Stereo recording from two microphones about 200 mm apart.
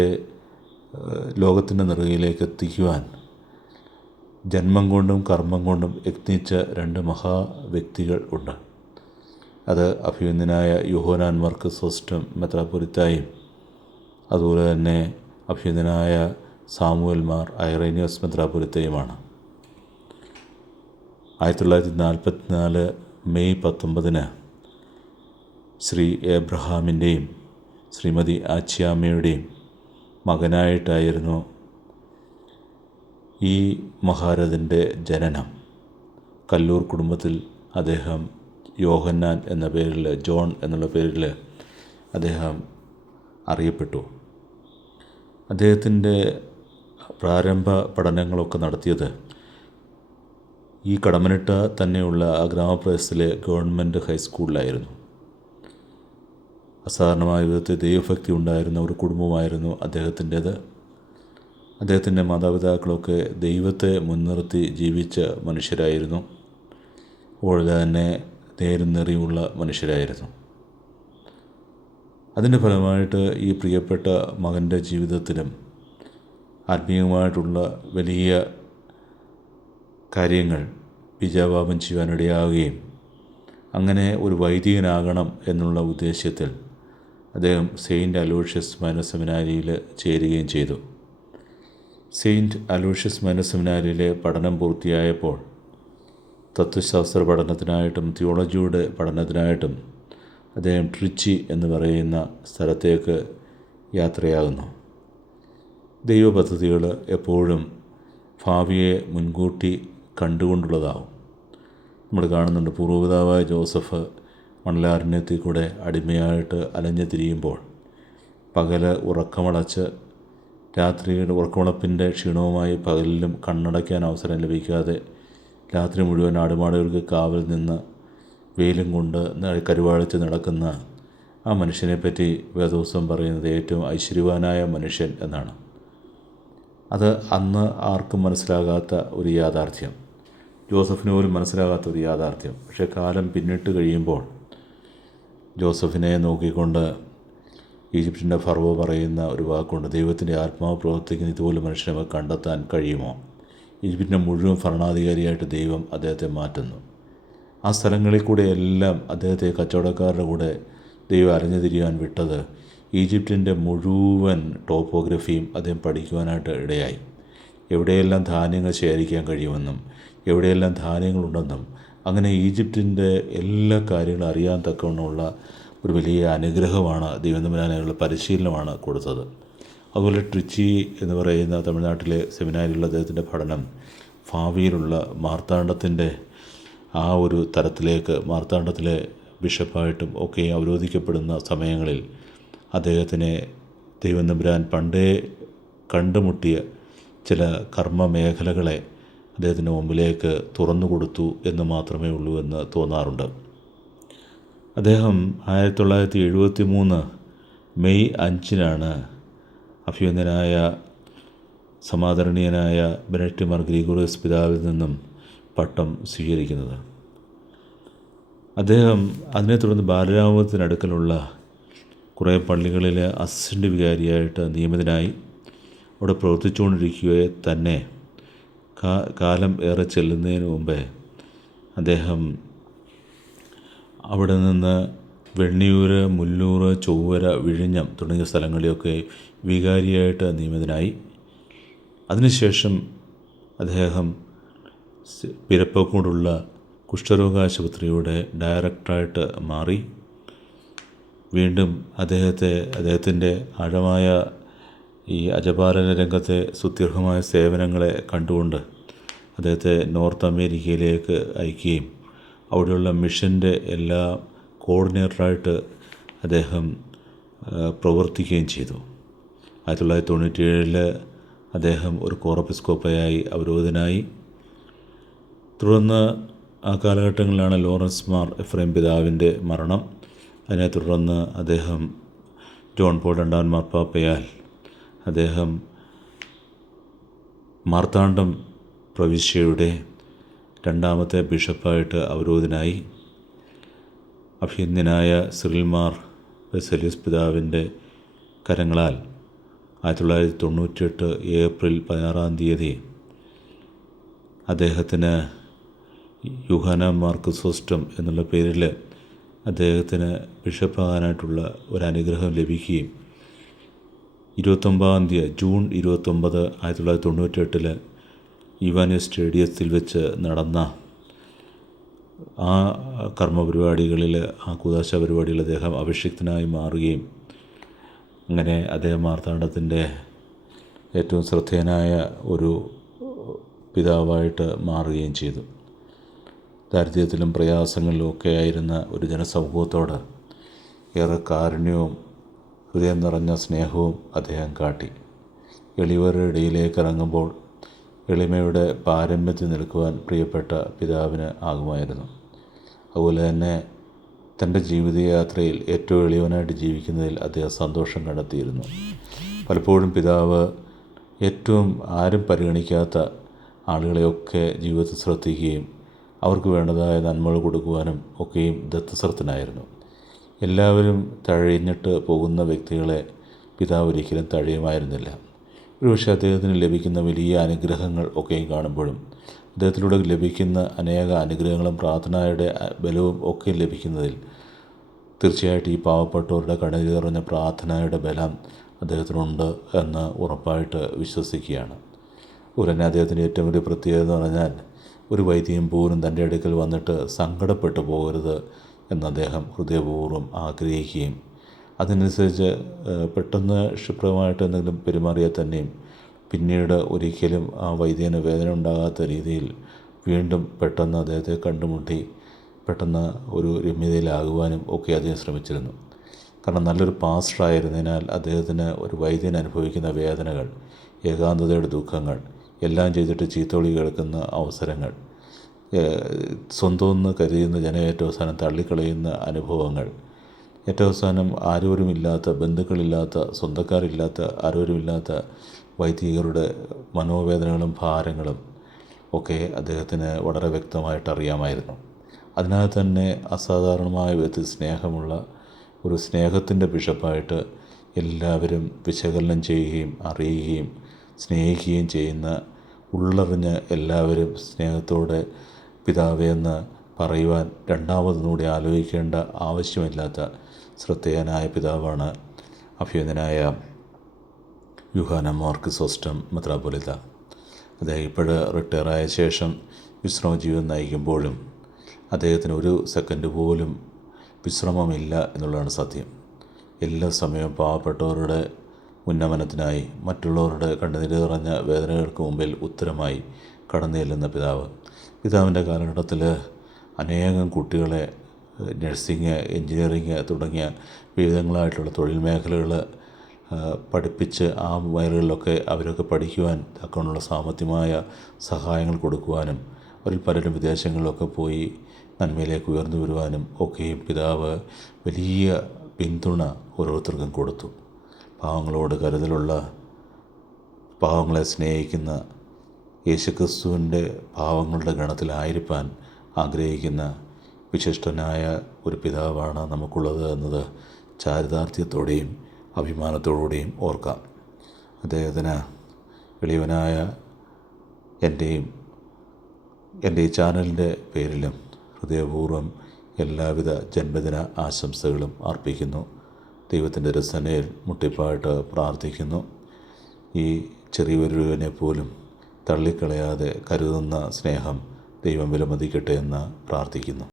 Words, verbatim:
ലോകത്തിൻ്റെ നെറുകയിലേക്ക് എത്തിക്കുവാൻ ജന്മം കൊണ്ടും കർമ്മം കൊണ്ടും യത്നിച്ച രണ്ട് മഹാ വ്യക്തികൾ ഉണ്ട്. അത് അഭിവന്ദ്യനായ യോഹന്നാൻ മർക്കോസ് മെത്രാപ്പൊലീത്തായും അതുപോലെ തന്നെ അഭിവന്ദ്യനായ സാമുവൽ മാർ ഐറേനിയോസ് മെത്രാപ്പൊലീത്തയുമാണ്. ആയിരത്തി തൊള്ളായിരത്തി നാൽപ്പത്തിനാല് മെയ് പത്തൊമ്പതിന് ശ്രീ ഏബ്രഹാമിൻ്റെയും ശ്രീമതി ആച്ചിയാമ്മയുടെയും മകനായിട്ടായിരുന്നു ഈ മഹാരഥൻ്റെ ജനനം. കല്ലൂർ കുടുംബത്തിൽ അദ്ദേഹം യോഹന്നാൻ എന്ന പേരിൽ, ജോൺ എന്നുള്ള പേരിൽ അദ്ദേഹം അറിയപ്പെട്ടു. അദ്ദേഹത്തിൻ്റെ പ്രാരംഭ പഠനങ്ങളൊക്കെ നടത്തിയത് ഈ കടമനിട്ട തന്നെയുള്ള ആ ഗ്രാമപ്രദേശത്തിലെ ഗവൺമെൻറ് ഹൈസ്കൂളിലായിരുന്നു. അസാധാരണമായ വിധത്തിൽ ദൈവഭക്തി ഉണ്ടായിരുന്ന ഒരു കുടുംബമായിരുന്നു അദ്ദേഹത്തിൻ്റേത്. അദ്ദേഹത്തിൻ്റെ മാതാപിതാക്കളൊക്കെ ദൈവത്തെ മുൻനിർത്തി ജീവിച്ച മനുഷ്യരായിരുന്നു. അതുപോലെ തന്നെ നേരും നെറിയുള്ള മനുഷ്യരായിരുന്നു. അതിൻ്റെ ഫലമായിട്ട് ഈ പ്രിയപ്പെട്ട മകൻ്റെ ജീവിതത്തിലും ആത്മീയമായിട്ടുള്ള വലിയ കാര്യങ്ങൾ വിജയവാപം ചെയ്യുവാനിടയാവുകയും അങ്ങനെ ഒരു വൈദികനാകണം എന്നുള്ള ഉദ്ദേശ്യത്തിൽ അദ്ദേഹം സെയിൻറ്റ് അലോഷ്യസ് മൈനർ സെമിനാരിയിൽ ചേരുകയും ചെയ്തു. സെയിൻറ്റ് അലോഷ്യസ് മൈനർ സെമിനാരിയിലെ പഠനം പൂർത്തിയായപ്പോൾ തത്വശാസ്ത്ര പഠനത്തിനായിട്ടും തിയോളജിയുടെ പഠനത്തിനായിട്ടും അദ്ദേഹം ട്രിച്ചി എന്ന് പറയുന്ന സ്ഥലത്തേക്ക് യാത്രയാകുന്നു. ദൈവപദ്ധതികൾ എപ്പോഴും ഭാവിയെ മുൻകൂട്ടി കണ്ടുകൊണ്ടുള്ളതാവും. നമ്മൾ കാണുന്നുണ്ട്, പൂർവ്വപിതാവായ ജോസഫ് മണലാരണ്യത്തിൽ കൂടെ അടിമയായിട്ട് അലഞ്ഞു തിരിയുമ്പോൾ പകല് ഉറക്കമടച്ച് രാത്രിയുടെ ഉറക്കമുളപ്പിൻ്റെ ക്ഷീണവുമായി പകലിലും കണ്ണടയ്ക്കാൻ അവസരം ലഭിക്കാതെ രാത്രി മുഴുവൻ ആടുമാടുകൾക്ക് കാവൽ നിന്ന് വെയിലും കൊണ്ട് കരുവാളിച്ച് നടക്കുന്ന ആ മനുഷ്യനെപ്പറ്റി വേദപുസ്തകം പറയുന്നത് ഏറ്റവും ഐശ്വര്യവാനായ മനുഷ്യൻ എന്നാണ്. അത് അന്ന് ആർക്കും മനസ്സിലാകാത്ത ഒരു യാഥാർത്ഥ്യം, ജോസഫിന് പോലും മനസ്സിലാകാത്ത ഒരു യാഥാർത്ഥ്യം. പക്ഷേ കാലം പിന്നിട്ട് കഴിയുമ്പോൾ ജോസഫിനെ നോക്കിക്കൊണ്ട് ഈജിപ്തിൻ്റെ ഫറവോ പറയുന്ന ഒരു വാക്കുണ്ട്, ദൈവത്തിൻ്റെ ആത്മാവ് പ്രവർത്തിക്കുന്ന ഇതുപോലെ മനുഷ്യനെ കണ്ടെത്താൻ കഴിയുമോ? ഈജിപ്തിൻ്റെ മുഴുവൻ ഭരണാധികാരിയായിട്ട് ദൈവം അദ്ദേഹത്തെ മാറ്റുന്നു. ആ സ്ഥലങ്ങളിൽ കൂടെ എല്ലാം അദ്ദേഹത്തെ കച്ചവടക്കാരുടെ കൂടെ ദൈവം അറിഞ്ഞു തിരിയാൻ വിട്ടത് ഈജിപ്തിൻ്റെ മുഴുവൻ ടോപ്പോഗ്രഫിയും അദ്ദേഹം പഠിക്കുവാനായിട്ട് ഇടയായി. എവിടെയെല്ലാം ധാന്യങ്ങൾ ശേഖരിക്കാൻ കഴിയുമെന്നും എവിടെയെല്ലാം ധാന്യങ്ങളുണ്ടെന്നും അങ്ങനെ ഈജിപ്തിൻ്റെ എല്ലാ കാര്യങ്ങളും അറിയാൻ തക്കവണ്ണമുള്ള ഒരു വലിയ അനുഗ്രഹമാണ് ദൈവം തമ്പുരാനുള്ള പരിശീലനമാണ് കൊടുത്തത്. അതുപോലെ ട്രിച്ചി എന്ന് പറയുന്ന തമിഴ്നാട്ടിലെ സെമിനാരിലുള്ള അദ്ദേഹത്തിൻ്റെ പഠനം ഭാവിയിലുള്ള മാർത്താണ്ഡത്തിൻ്റെ ആ ഒരു തരത്തിലേക്ക്, മാർത്താണ്ഡത്തിലെ ബിഷപ്പായിട്ടും ഒക്കെ അവരോധിക്കപ്പെടുന്ന സമയങ്ങളിൽ അദ്ദേഹത്തിനെ ദൈവം തമ്പുരാൻ പണ്ടേ കണ്ടുമുട്ടിയ ചില കർമ്മ മേഖലകളെ അദ്ദേഹത്തിൻ്റെ മുമ്പിലേക്ക് തുറന്നു കൊടുത്തു എന്ന് മാത്രമേ ഉള്ളൂ എന്ന് തോന്നാറുണ്ട്. അദ്ദേഹം ആയിരത്തി തൊള്ളായിരത്തി എഴുപത്തി മൂന്ന് മെയ് അഞ്ചിനാണ് അഭിവന്ദ്യനായ സമാദരണീയനായ ബെനഡിക്ട് മാർ ഗ്രിഗോറിയോസ് പിതാവിൽ നിന്നും പട്ടം സ്വീകരിക്കുന്നത്. അദ്ദേഹം അതിനെ തുടർന്ന് ബാലരാമത്തിനടുക്കലുള്ള കുറേ പള്ളികളിൽ അസിസ്റ്റൻ്റ് വികാരിയായിട്ട് നിയമിതനായി അവിടെ പ്രവർത്തിച്ചുകൊണ്ടിരിക്കുകയെ തന്നെ കാ കാലം ഏറെ ചെല്ലുന്നതിന് മുമ്പേ അദ്ദേഹം അവിടെ നിന്ന് വെണ്ണിയൂർ, മുല്ലൂർ, ചൊവ്വര, വിഴിഞ്ഞം തുടങ്ങിയ സ്ഥലങ്ങളിലൊക്കെ വികാരിയായിട്ട് നിയമിതനായി. അതിനുശേഷം അദ്ദേഹം പിരപ്പക്കോടുള്ള കുഷ്ഠരോഗാശുപത്രിയുടെ ഡയറക്ടറായിട്ട് മാറി. വീണ്ടും അദ്ദേഹത്തെ അദ്ദേഹത്തിൻ്റെ ആഴമായ ഈ അജപാലന രംഗത്തെ സുദീർഘമായ സേവനങ്ങളെ കണ്ടുകൊണ്ട് അദ്ദേഹത്തെ നോർത്ത് അമേരിക്കയിലേക്ക് അയക്കുകയും അവിടെയുള്ള മിഷൻ്റെ എല്ലാ കോർഡിനേറ്ററായിട്ട് അദ്ദേഹം പ്രവർത്തിക്കുകയും ചെയ്തു. ആയിരത്തി തൊള്ളായിരത്തി തൊണ്ണൂറ്റി ഏഴിൽ അദ്ദേഹം ഒരു കോറെപ്പിസ്കോപ്പയായി അവരോധനായി. തുടർന്ന് ആ കാലഘട്ടങ്ങളിലാണ് ലോറൻസ് മാർ എഫ്രൈം പിതാവിൻ്റെ മരണം. അതിനെ തുടർന്ന് അദ്ദേഹം ജോൺ പോൾ രണ്ടാം മാർപ്പാപ്പയാൽ അദ്ദേഹം മാർത്താണ്ഡം പ്രവിശ്യയുടെ രണ്ടാമത്തെ ബിഷപ്പായിട്ട് അവരോധനായി. അഭിനന്ദനായ സിറിൽ മാർ ബസേലിയസ് പിതാവിൻ്റെ കരങ്ങളാൽ ആയിരത്തി തൊള്ളായിരത്തി തൊണ്ണൂറ്റെട്ട് ഏപ്രിൽ പതിനാറാം തീയതി അദ്ദേഹത്തിന് യൂഹാനാൻ മാർ ക്രിസോസ്റ്റം എന്നുള്ള പേരിൽ അദ്ദേഹത്തിന് ബിഷപ്പാകാനായിട്ടുള്ള ഒരനുഗ്രഹം ലഭിക്കുകയും ഇരുപത്തൊമ്പതാം തീയതി ജൂൺ ഇരുപത്തൊമ്പത് ആയിരത്തി തൊള്ളായിരത്തി തൊണ്ണൂറ്റെട്ടിൽ ഇവാനിയ സ്റ്റേഡിയത്തിൽ വെച്ച് നടന്ന ആ കർമ്മപരിപാടികളിൽ ആ കൂദാശ പരിപാടിയിൽ അദ്ദേഹം അഭിഷിക്തനായി മാറുകയും അങ്ങനെ അദ്ദേഹം മാർത്താണ്ഡത്തിൻ്റെ ഏറ്റവും ശ്രദ്ധേയനായ ഒരു പിതാവായിട്ട് മാറുകയും ചെയ്തു. ദാരിദ്ര്യത്തിലും പ്രയാസങ്ങളിലും ഒക്കെ ആയിരുന്ന ഒരു ജനസമൂഹത്തോട് ഏറെ കാരുണ്യവും ഹൃദയം നിറഞ്ഞ സ്നേഹവും അദ്ദേഹം കാട്ടി. എളിയവരുടെ ഇടയിലേക്ക് ഇറങ്ങുമ്പോൾ എളിമയുടെ പാരമ്യത്തിൽ നിൽക്കുവാൻ പ്രിയപ്പെട്ട പിതാവിന് ആകുമായിരുന്നു. അതുപോലെ തന്നെ തൻ്റെ ജീവിതയാത്രയിൽ ഏറ്റവും എളിയവനായിട്ട് ജീവിക്കുന്നതിൽ അദ്ദേഹം സന്തോഷം കണ്ടെത്തിയിരുന്നു. പലപ്പോഴും പിതാവ് ഏറ്റവും ആരും പരിഗണിക്കാത്ത ആളുകളെയൊക്കെ ജീവിതത്തിൽ ശ്രദ്ധിക്കുകയും അവർക്ക് വേണ്ടതായ നന്മകൾ കൊടുക്കുവാനും ഒക്കെയും ദത്തശ്രദ്ധനായിരുന്നു. എല്ലാവരും തഴഞ്ഞിട്ട് പോകുന്ന വ്യക്തികളെ പിതാവ് ഒരിക്കലും തഴയുമായിരുന്നില്ല. ഒരുപക്ഷെ അദ്ദേഹത്തിന് ലഭിക്കുന്ന വലിയ അനുഗ്രഹങ്ങൾ ഒക്കെയും കാണുമ്പോഴും അദ്ദേഹത്തിലൂടെ ലഭിക്കുന്ന അനേക അനുഗ്രഹങ്ങളും പ്രാർത്ഥനയുടെ ബലവും ഒക്കെ ലഭിക്കുന്നതിൽ തീർച്ചയായിട്ടും ഈ പാവപ്പെട്ടവരുടെ കണ്ണീർ നിറഞ്ഞ പ്രാർത്ഥനയുടെ ബലം അദ്ദേഹത്തിനുണ്ട് എന്ന് ഉറപ്പായിട്ട് വിശ്വസിക്കുകയാണ്. അതുപോലെ തന്നെ അദ്ദേഹത്തിൻ്റെ ഏറ്റവും വലിയ പ്രത്യേകത എന്ന് പറഞ്ഞാൽ ഒരു വൈദ്യം പോലും തൻ്റെ അടുക്കൽ വന്നിട്ട് സങ്കടപ്പെട്ടു പോകരുത് എന്ന് അദ്ദേഹം ഹൃദയപൂർവ്വം ആഗ്രഹിക്കുകയും അതനുസരിച്ച് പെട്ടെന്ന് ക്ഷിപ്രമായിട്ട് എന്തെങ്കിലും പെരുമാറിയാൽ തന്നെയും പിന്നീട് ഒരിക്കലും ആ വൈദ്യന് വേദന ഉണ്ടാകാത്ത രീതിയിൽ വീണ്ടും പെട്ടെന്ന് അദ്ദേഹത്തെ കണ്ടുമുട്ടി പെട്ടെന്ന് ഒരു രമ്യതയിലാകുവാനും ഒക്കെ അദ്ദേഹം ശ്രമിച്ചിരുന്നു. കാരണം നല്ലൊരു പാസ്റ്ററായിരുന്നതിനാൽ അദ്ദേഹത്തിന് ഒരു വൈദ്യൻ അനുഭവിക്കുന്ന വേദനകൾ, ഏകാന്തതയുടെ ദുഃഖങ്ങൾ, എല്ലാം ചെയ്തിട്ട് ചീത്തോളി കേൾക്കുന്ന അവസരങ്ങൾ, സ്വന്തമെന്ന് കരുതുന്ന ജനം ഏറ്റവും അവസാനം തള്ളിക്കളയുന്ന അനുഭവങ്ങൾ, ഏറ്റവും അവസാനം ആരോരുമില്ലാത്ത, ബന്ധുക്കളില്ലാത്ത, സ്വന്തക്കാരില്ലാത്ത, ആരോരുമില്ലാത്ത വൈദികരുടെ മനോവേദനകളും ഭാരങ്ങളും ഒക്കെ അദ്ദേഹത്തിന് വളരെ വ്യക്തമായിട്ട് അറിയാമായിരുന്നു. അതിനാൽ തന്നെ അസാധാരണമായ വിധത്തിൽ സ്നേഹമുള്ള ഒരു സ്നേഹത്തിൻ്റെ ബിഷപ്പായിട്ട് എല്ലാവരും വിശകലനം ചെയ്യുകയും അറിയുകയും സ്നേഹിക്കുകയും ചെയ്യുന്ന, ഉള്ളറിഞ്ഞ് എല്ലാവരും സ്നേഹത്തോടെ പിതാവെന്ന് പറയുവാൻ രണ്ടാമതൊന്നുകൂടി ആലോചിക്കേണ്ട ആവശ്യമില്ലാത്ത ശ്രദ്ധേയനായ പിതാവാണ് അഭിനന്ദനായ യൂഹാനാൻ മാർ ക്രിസോസ്റ്റം മെത്രാപ്പൊലീത്ത. അദ്ദേഹം ഇപ്പോഴ് റിട്ടയറായ ശേഷം വിശ്രമ ജീവിതം നയിക്കുമ്പോഴും അദ്ദേഹത്തിന് ഒരു സെക്കൻഡ് പോലും വിശ്രമമില്ല എന്നുള്ളതാണ് സത്യം. എല്ലാ സമയവും പാവപ്പെട്ടവരുടെ ഉന്നമനത്തിനായി, മറ്റുള്ളവരുടെ കണ്ണുനീര് നിറഞ്ഞ വേദനകൾക്ക് മുമ്പിൽ ഉത്തരമായി കടന്നു ചെല്ലുന്ന പിതാവ്. പിതാവിൻ്റെ കാലഘട്ടത്തിൽ അനേകം കുട്ടികളെ നഴ്സിംഗ്, എൻജിനീയറിങ് തുടങ്ങിയ വിവിധങ്ങളായിട്ടുള്ള തൊഴിൽ മേഖലകൾ പഠിപ്പിച്ച് ആ മേഖലകളിലൊക്കെ അവരൊക്കെ പഠിക്കുവാൻ തക്കമുള്ള സാമ്പത്തികമായ സഹായങ്ങൾ കൊടുക്കുവാനും അവരിൽ പലരും വിദേശങ്ങളിലൊക്കെ പോയി നന്മയിലേക്ക് ഉയർന്നു വരുവാനും ഒക്കെയും പിതാവ് വലിയ പിന്തുണ ഓരോരുത്തർക്കും കൊടുത്തു. പാവങ്ങളോട് കരുതലുള്ള, പാവങ്ങളെ സ്നേഹിക്കുന്ന, യേശുക്രിസ്തുവിൻ്റെ പാവങ്ങളുടെ ഗണത്തിലായിരിക്കാൻ ആഗ്രഹിക്കുന്ന വിശിഷ്ടനായ ഒരു പിതാവാണ് നമുക്കുള്ളത് എന്നത് ചാരിതാർത്ഥ്യത്തോടെയും അഭിമാനത്തോടുകൂടിയും ഓർക്കാം. അദ്ദേഹത്തിന് എളിയവനായ എൻ്റെയും എൻ്റെ ഈ ചാനലിൻ്റെ പേരിലും ഹൃദയപൂർവ്വം എല്ലാവിധ ജന്മദിന ആശംസകളും അർപ്പിക്കുന്നു. ദൈവത്തിൻ്റെ രസനയിൽ മുട്ടിപ്പായിട്ട് പ്രാർത്ഥിക്കുന്നു. ഈ ചെറിയൊരുവനെ പോലും തള്ളിക്കളയാതെ കരുതുന്ന സ്നേഹം ദൈവം വിലമതിക്കട്ടെ എന്ന് പ്രാർത്ഥിക്കുന്നു.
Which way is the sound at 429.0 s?
20° left (ahead or behind).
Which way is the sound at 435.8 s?
20° left (ahead or behind).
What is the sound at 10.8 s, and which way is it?
Speech, centre (ahead or behind).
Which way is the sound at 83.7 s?
5° right (ahead or behind).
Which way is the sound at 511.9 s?
20° left (ahead or behind).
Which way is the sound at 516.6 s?
Centre (ahead or behind).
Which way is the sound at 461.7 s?
5° left (ahead or behind).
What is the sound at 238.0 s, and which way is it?
Speech, centre (ahead or behind).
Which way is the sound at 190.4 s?
Centre (ahead or behind).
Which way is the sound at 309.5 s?
Centre (ahead or behind).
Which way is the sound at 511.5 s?
Centre (ahead or behind).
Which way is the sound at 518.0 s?
20° left (ahead or behind).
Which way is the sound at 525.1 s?
15° left (ahead or behind).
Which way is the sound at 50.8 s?
5° right (ahead or behind).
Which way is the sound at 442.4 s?
20° left (ahead or behind).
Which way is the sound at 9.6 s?
20° left (ahead or behind).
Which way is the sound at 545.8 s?
Centre (ahead or behind).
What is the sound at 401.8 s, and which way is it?
A man's voice, 20° left (ahead or behind).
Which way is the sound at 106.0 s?
5° right (ahead or behind).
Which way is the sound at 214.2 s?
Centre (ahead or behind).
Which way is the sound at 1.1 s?
20° left (ahead or behind).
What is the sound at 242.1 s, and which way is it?
Speech, centre (ahead or behind).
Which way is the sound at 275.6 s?
Centre (ahead or behind).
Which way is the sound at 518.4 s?
5° left (ahead or behind).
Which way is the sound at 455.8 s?
20° left (ahead or behind).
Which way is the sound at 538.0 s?
5° left (ahead or behind).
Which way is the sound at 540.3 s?
35° right (ahead or behind).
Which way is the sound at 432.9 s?
20° left (ahead or behind).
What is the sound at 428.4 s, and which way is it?
Speech, centre (ahead or behind).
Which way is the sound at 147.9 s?
Centre (ahead or behind).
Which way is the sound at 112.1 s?
5° right (ahead or behind).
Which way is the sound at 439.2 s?
20° left (ahead or behind).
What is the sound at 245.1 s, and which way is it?
Speech, centre (ahead or behind).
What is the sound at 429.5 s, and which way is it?
Speech, centre (ahead or behind).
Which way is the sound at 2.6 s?
Centre (ahead or behind).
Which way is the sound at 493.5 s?
20° left (ahead or behind).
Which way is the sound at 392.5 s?
20° left (ahead or behind).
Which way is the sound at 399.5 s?
Centre (ahead or behind).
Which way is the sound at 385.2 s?
25° left (ahead or behind).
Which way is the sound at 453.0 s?
20° left (ahead or behind).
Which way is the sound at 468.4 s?
15° left (ahead or behind).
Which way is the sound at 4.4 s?
20° left (ahead or behind).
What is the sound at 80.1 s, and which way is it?
Speech, 5° right (ahead or behind).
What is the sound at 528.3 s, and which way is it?
Speech, 35° right (ahead or behind).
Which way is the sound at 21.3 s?
Centre (ahead or behind).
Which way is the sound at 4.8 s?
5° left (ahead or behind).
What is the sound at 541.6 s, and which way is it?
Speech, 20° left (ahead or behind).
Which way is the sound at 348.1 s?
25° left (ahead or behind).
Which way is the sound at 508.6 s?
5° left (ahead or behind).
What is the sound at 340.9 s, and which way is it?
Speech, 20° left (ahead or behind).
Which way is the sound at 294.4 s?
Centre (ahead or behind).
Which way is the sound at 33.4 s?
Centre (ahead or behind).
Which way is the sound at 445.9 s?
20° left (ahead or behind).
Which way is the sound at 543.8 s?
20° left (ahead or behind).